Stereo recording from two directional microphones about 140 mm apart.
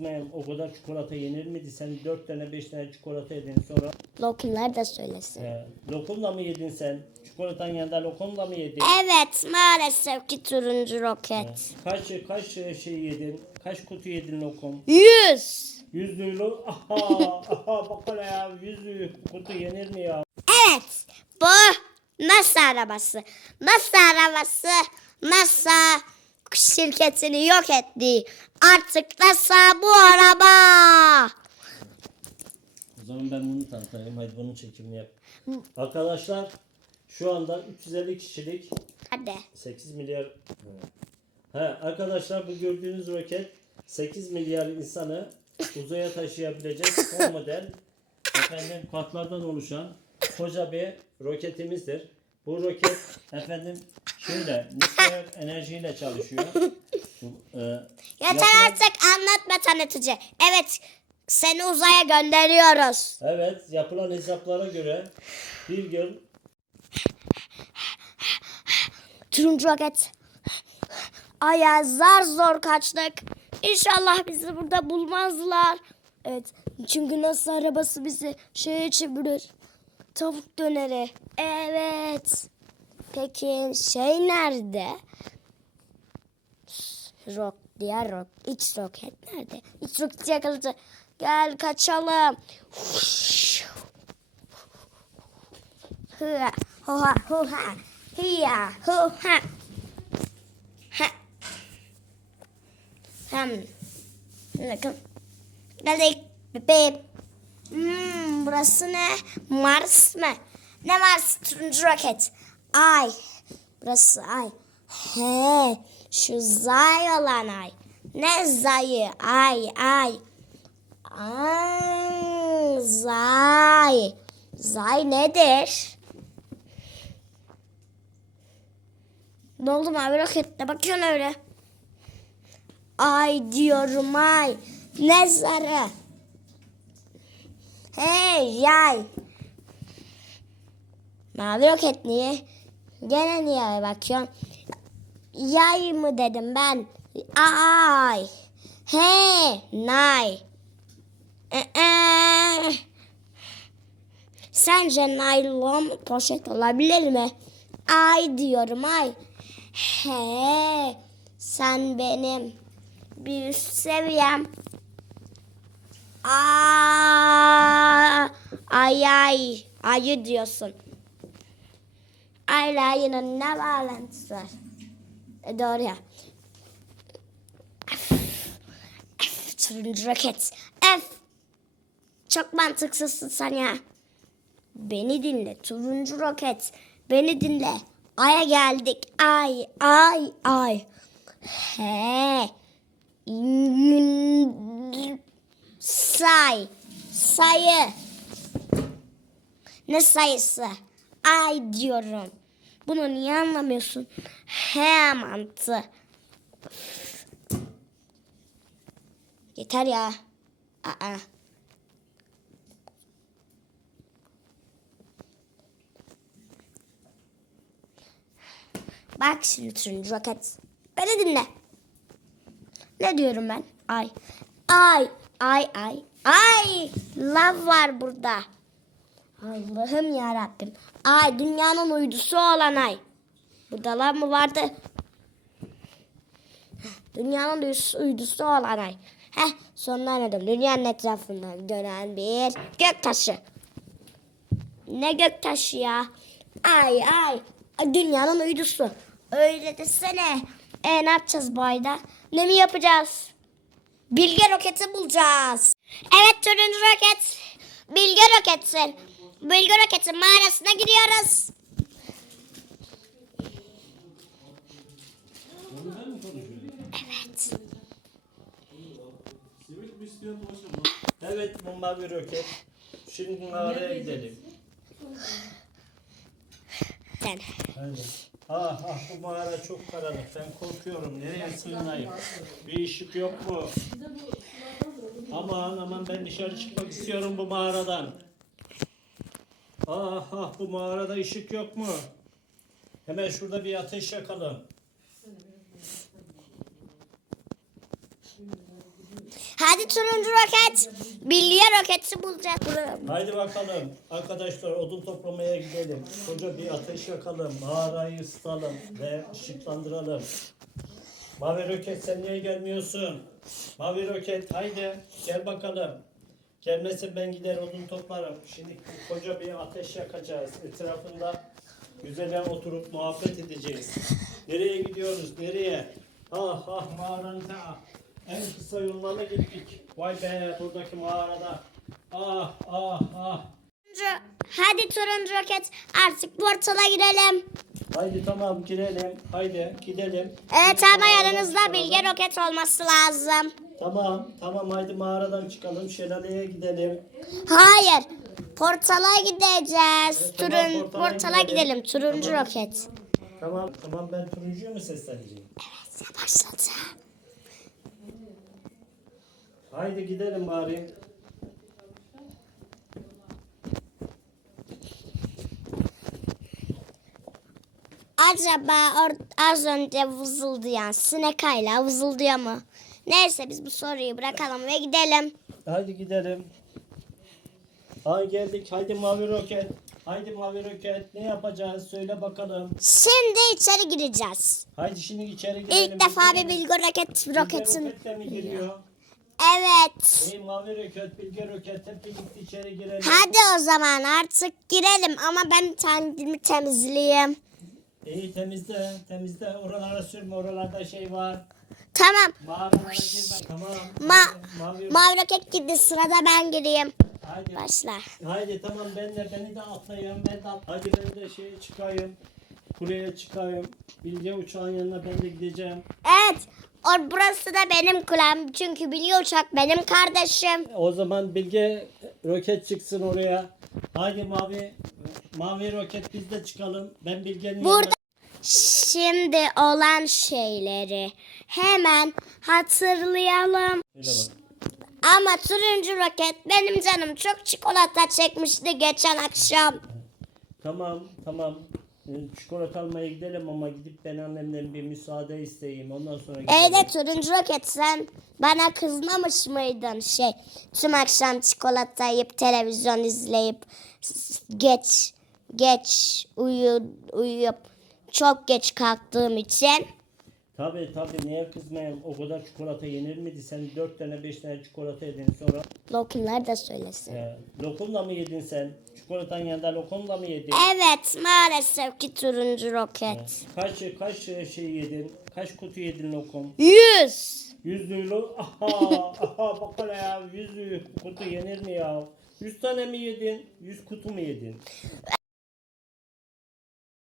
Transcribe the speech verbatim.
O kadar çikolata yenir miydi? Sen dört tane beş tane çikolata yedin sonra. Lokumlar da söylesin. Ee, lokumla mı yedin sen? Çikolatanın yanında lokumla mı yedin? Evet, maalesef ki turuncu roket. Ee, kaç kaç şey yedin? Kaç kutu yedin lokum? Yüz. Yüz lokum. Aha, aha bak hele ya, yüz kutu yenir mi ya? Evet, bu NASA arabası. NASA arabası NASA şirketini yok etti. Artık NASA bu araba. O zaman ben bunu tanıtayım. Hadi bunun çekimini yap. Arkadaşlar şu anda üç yüz elli kişilik. Hadi. sekiz milyar. He, arkadaşlar bu gördüğünüz roket sekiz milyar insanı uzaya taşıyabilecek son model efendim katlardan oluşan koca bir roketimizdir. Bu roket efendim şöyle nükleer enerjiyle çalışıyor. Ee, Yeter artık anlatma tanıtıcı. Evet, seni uzaya gönderiyoruz. Evet, yapılan hesaplara göre bir gün turuncu roket Ay'a zar zor kaçtık. İnşallah bizi burada bulmazlar. Evet, çünkü NASA arabası bizi şeye çevirir. Tavuk döneri. Evet. Peki şey nerede? Rock, diğer rock, iç roket nerede? İç roketi yakaladı. Gel kaçalım. Hıha, hoha, hoha, hiya, hoha. Hem, bakın, geldik bebeğim. Hmm, burası ne? Mars mı? Ne Mars? Turuncu roket. Ay. Burası ay. He. Şu zay olan ay. Ne zayı? Ay ay. Ay zay. Zay nedir? Ne oldu mavi roketle? Bakıyorsun öyle. Ay diyorum ay. Ne zarı? Hey yay. Mavi roket niye? Gene niye bakıyorsun? Yay mı dedim ben? Ay. He. Nay. Ee. Sence naylon poşet olabilir mi? Ay diyorum ay. He. Sen benim bir üst seviyem. Aa, ay ay. Ayı diyorsun. Ayla ayının ne bağlantısı var? E, doğru ya. F. F. Turuncu roket. F. Çok mantıksızsın sen ya. Beni dinle. Turuncu roket. Beni dinle. Ay'a geldik. Ay. Ay. Ay. He. Say. Sayı. Ne sayısı? Ay diyorum. Bunu niye anlamıyorsun? He mantı. Yeter ya. Aa. Bak şimdi turuncu roket. Beni dinle. Ne diyorum ben? Ay. Ay. Ay ay. Ay. Lav var burada. Allah'ım yarabbim. Ay dünyanın uydusu olan ay. Burada lav mı vardı? Dünyanın uydusu olan ay. Heh, sonunda anladım. Dünyanın etrafından dönen bir göktaşı. Ne göktaşı ya? Ay ay. Dünyanın uydusu. Öyle desene. E ne yapacağız bu ayda? Ne mi yapacağız? Bilge roketi bulacağız. Evet, turuncu roket. Bilge roketi. Bilge roketi mağarasına giriyoruz. Evet. Evet, bomba bir roket. Şimdi mağaraya gidelim. Sen. Evet. Ah ah, bu mağara çok karanlık. Ben korkuyorum. Nereye sığınayım? Bir ışık yok mu? Aman aman, ben dışarı çıkmak istiyorum bu mağaradan. Ah ah, bu mağarada ışık yok mu? Hemen şurada bir ateş yakalım. Hadi turuncu roket. Bilge roketi bulacağız. Haydi bakalım. Arkadaşlar, odun toplamaya gidelim. Koca bir ateş yakalım. Mağarayı ısıtalım ve ışıklandıralım. Mavi roket, sen niye gelmiyorsun? Mavi roket, haydi gel bakalım. Gelmesin, ben gider odun toplarım. Şimdi koca bir ateş yakacağız. Etrafında güzelce oturup muhabbet edeceğiz. Nereye gidiyoruz? Nereye? Ah ah, mağaranın ah. En kısa yollarla gittik. Vay be, buradaki mağarada. Ah ah ah. Hadi turuncu roket, artık portala girelim. Haydi tamam, girelim. Haydi gidelim. Evet ama yanınızda Bilge roket olması lazım. Tamam tamam, haydi mağaradan çıkalım, şelaleye gidelim. Hayır, portala gideceğiz. Evet, Turun, tamam, portala, portala gidelim. gidelim turuncu tamam. roket. Tamam tamam, ben turuncuya mı sesleneceğim? Evet, başladı. Haydi gidelim bari. Acaba az önce vızıldayan sinek hala vızıldıyor mu? Neyse, biz bu soruyu bırakalım ve gidelim. Haydi gidelim. Haydi geldik. Haydi mavi roket. Haydi mavi roket. Ne yapacağız? Söyle bakalım. Şimdi içeri gireceğiz. Haydi şimdi içeri girelim. İlk defa bir Bilge roket roketin. Roketle mi giriyor? Evet. İyi, mavi roket, Bilge roket, hep birlikte içeri girelim. Hadi o zaman artık girelim ama ben kendimi temizleyeyim. İyi, temizle, temizle. Oralara sürme, oralarda şey var. Tamam. Mağaralara girme, tamam. Ma mavi, mavi roket gitti, sırada ben gireyim. Haydi. Başla. Haydi tamam, ben de beni de atlayayım, ben de hadi ben de şeye çıkayım. Kuleye çıkayım. Bilge uçağın yanına ben de gideceğim. Evet. O, burası da benim kulem. Çünkü Bilge uçak benim kardeşim. O zaman Bilge roket çıksın oraya. Haydi mavi mavi roket, biz de çıkalım. Ben Bilge'nin burada yanına... Şimdi olan şeyleri hemen hatırlayalım. Ama turuncu roket, benim canım çok çikolata çekmişti geçen akşam. Tamam tamam. Çikolata almaya gidelim ama gidip ben annemden bir müsaade isteyeyim. Ondan sonra gidelim. Evet turuncu roket, sen bana kızmamış mıydın şey? Tüm akşam çikolata yiyip televizyon izleyip geç geç uyu, uyuyup çok geç kalktığım için. Tabii tabii, niye kızmayayım? O kadar çikolata yenir miydi? Sen dört tane beş tane çikolata yedin sonra. Lokumlar da söylesin. Ee, lokumla mı yedin sen? Çikolatanın yanında lokumla mı yedin? Evet, maalesef ki turuncu roket. Ee, kaç kaç şey yedin? Kaç kutu yedin lokum? Yüz. Yüz lo. Aha, aha bak hele ya, yüz kutu yenir mi ya? Yüz tane mi yedin? Yüz kutu mu yedin?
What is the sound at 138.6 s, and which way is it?
A woman's voice, 20° left (ahead or behind).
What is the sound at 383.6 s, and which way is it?
A woman's voice, 20° left (ahead or behind).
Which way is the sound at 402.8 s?
10° right (ahead or behind).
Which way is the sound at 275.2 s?
20° left (ahead or behind).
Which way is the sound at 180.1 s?
5° right (ahead or behind).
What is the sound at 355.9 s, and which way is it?
Speech, 20° left (ahead or behind).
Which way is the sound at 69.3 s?
10° left (ahead or behind).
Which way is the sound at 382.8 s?
30° left (ahead or behind).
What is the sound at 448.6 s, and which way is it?
A woman's voice, 30° left (ahead or behind).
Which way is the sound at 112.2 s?
15° left (ahead or behind).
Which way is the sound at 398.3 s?
55° left (ahead or behind).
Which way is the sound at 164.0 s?
20° left (ahead or behind).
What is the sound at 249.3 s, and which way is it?
A woman's voice, centre (ahead or behind).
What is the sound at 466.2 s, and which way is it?
A child's voice, 15° left (ahead or behind).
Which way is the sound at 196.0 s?
20° left (ahead or behind).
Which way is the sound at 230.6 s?
30° left (ahead or behind).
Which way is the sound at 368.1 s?
40° left (ahead or behind).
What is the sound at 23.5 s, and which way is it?
A child's voice, 10° left (ahead or behind).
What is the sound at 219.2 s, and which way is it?
A woman's voice, 15° right (ahead or behind).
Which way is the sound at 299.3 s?
10° left (ahead or behind).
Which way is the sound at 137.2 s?
35° left (ahead or behind).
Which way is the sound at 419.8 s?
15° right (ahead or behind).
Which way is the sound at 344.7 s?
45° left (ahead or behind).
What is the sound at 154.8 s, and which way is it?
Speech, 50° left (ahead or behind).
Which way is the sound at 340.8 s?
10° left (ahead or behind).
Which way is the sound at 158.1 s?
35° left (ahead or behind).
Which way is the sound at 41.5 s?
30° right (ahead or behind).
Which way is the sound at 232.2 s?
10° left (ahead or behind).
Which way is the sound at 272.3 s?
15° left (ahead or behind).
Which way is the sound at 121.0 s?
45° left (ahead or behind).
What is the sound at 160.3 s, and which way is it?
A woman's voice, 40° left (ahead or behind).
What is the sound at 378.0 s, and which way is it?
Speech, 30° right (ahead or behind).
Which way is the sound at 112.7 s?
35° left (ahead or behind).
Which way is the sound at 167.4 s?
5° left (ahead or behind).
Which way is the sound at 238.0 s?
35° left (ahead or behind).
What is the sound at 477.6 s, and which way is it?
Speech, 15° right (ahead or behind).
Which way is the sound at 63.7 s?
40° right (ahead or behind).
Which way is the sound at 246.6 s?
75° left (ahead or behind).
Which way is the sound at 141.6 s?
35° left (ahead or behind).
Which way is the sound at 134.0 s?
30° left (ahead or behind).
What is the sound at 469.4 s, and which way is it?
A child's voice, 25° left (ahead or behind).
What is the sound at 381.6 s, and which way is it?
Speech, 35° right (ahead or behind).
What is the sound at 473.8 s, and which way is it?
Speech, 25° right (ahead or behind).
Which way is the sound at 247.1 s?
45° left (ahead or behind).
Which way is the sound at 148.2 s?
30° left (ahead or behind).